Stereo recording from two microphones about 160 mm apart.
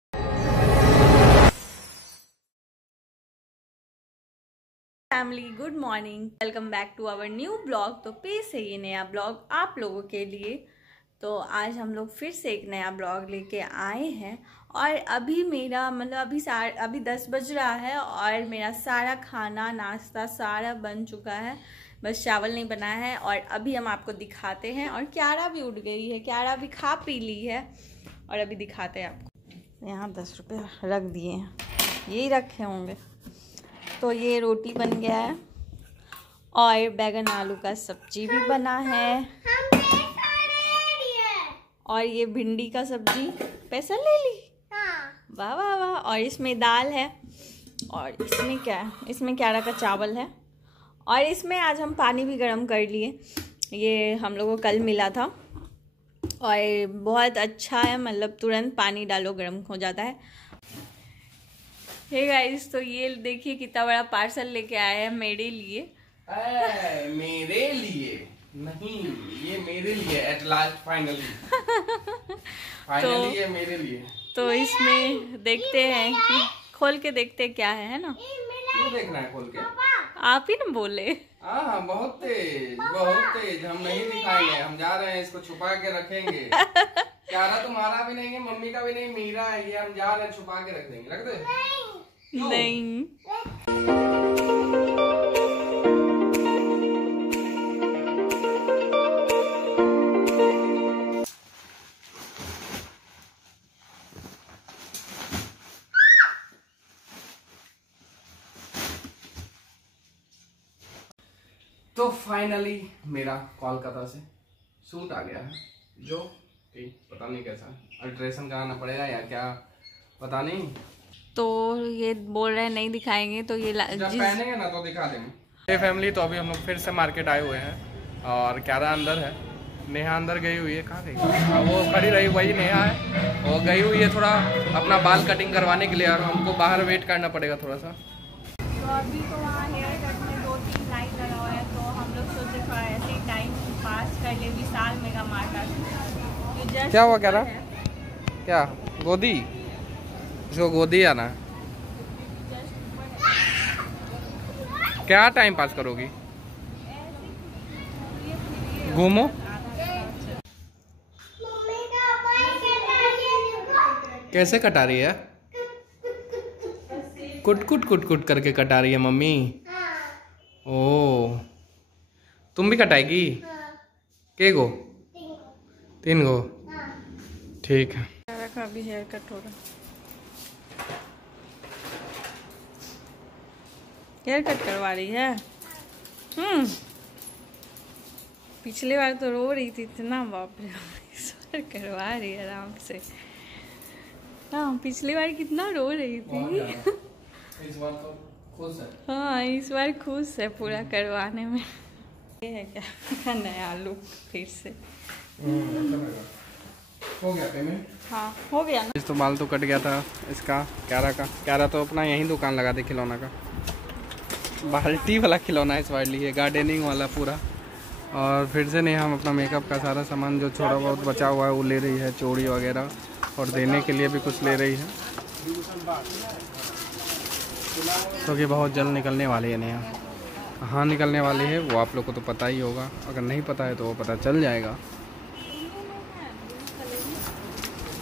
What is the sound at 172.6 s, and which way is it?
Speech, 5° right (ahead or behind).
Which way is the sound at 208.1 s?
5° left (ahead or behind).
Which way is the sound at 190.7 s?
Centre (ahead or behind).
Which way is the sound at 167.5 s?
50° left (ahead or behind).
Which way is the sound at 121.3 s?
Centre (ahead or behind).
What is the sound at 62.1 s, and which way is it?
A woman's voice, centre (ahead or behind).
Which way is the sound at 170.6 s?
50° left (ahead or behind).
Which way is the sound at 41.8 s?
5° left (ahead or behind).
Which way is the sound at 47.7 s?
Centre (ahead or behind).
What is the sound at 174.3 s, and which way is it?
A man's voice, 10° right (ahead or behind).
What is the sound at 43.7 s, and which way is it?
Babbling, 5° right (ahead or behind).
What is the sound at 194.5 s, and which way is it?
A woman's voice, 10° right (ahead or behind).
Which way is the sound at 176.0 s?
20° right (ahead or behind).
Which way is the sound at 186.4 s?
Centre (ahead or behind).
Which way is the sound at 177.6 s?
10° right (ahead or behind).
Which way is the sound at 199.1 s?
5° right (ahead or behind).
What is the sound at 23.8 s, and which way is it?
A woman's voice, 10° right (ahead or behind).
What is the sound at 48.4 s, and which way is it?
A woman's voice, centre (ahead or behind).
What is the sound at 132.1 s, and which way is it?
A man's voice, 10° left (ahead or behind).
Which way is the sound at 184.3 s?
Centre (ahead or behind).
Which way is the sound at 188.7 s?
Centre (ahead or behind).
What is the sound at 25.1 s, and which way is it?
A woman's voice, 20° left (ahead or behind).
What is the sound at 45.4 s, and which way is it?
A woman's voice, 5° right (ahead or behind).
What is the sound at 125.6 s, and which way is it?
A man's voice, centre (ahead or behind).